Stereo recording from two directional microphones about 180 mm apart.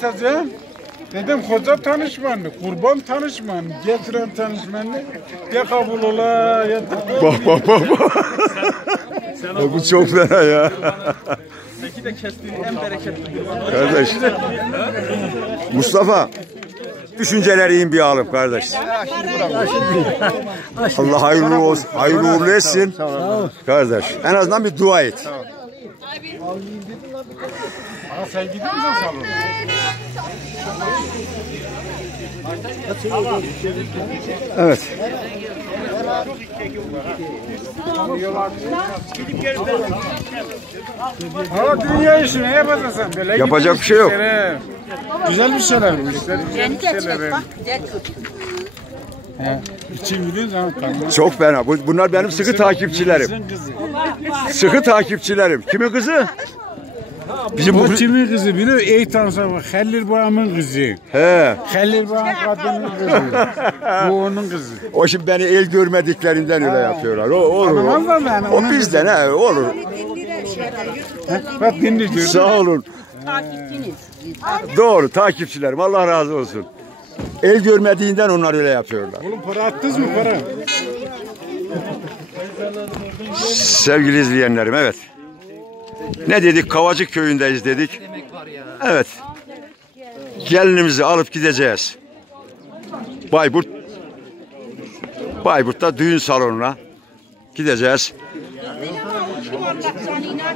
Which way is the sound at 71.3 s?
10° right (ahead or behind).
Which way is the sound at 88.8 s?
5° left (ahead or behind).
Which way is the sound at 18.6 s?
40° right (ahead or behind).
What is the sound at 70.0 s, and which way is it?
Speech, 50° right (ahead or behind).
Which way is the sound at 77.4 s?
25° right (ahead or behind).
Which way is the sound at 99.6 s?
55° right (ahead or behind).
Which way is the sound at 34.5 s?
15° left (ahead or behind).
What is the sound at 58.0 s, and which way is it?
Speech, 60° left (ahead or behind).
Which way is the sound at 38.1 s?
15° right (ahead or behind).